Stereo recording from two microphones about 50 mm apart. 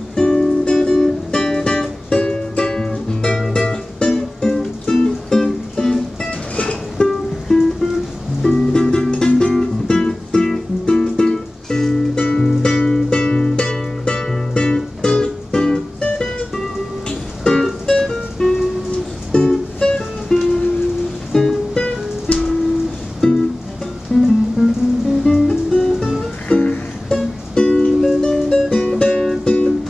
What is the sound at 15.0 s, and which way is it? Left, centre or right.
Music, centre.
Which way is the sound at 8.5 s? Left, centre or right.
Centre.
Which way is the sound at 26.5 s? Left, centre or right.
Centre.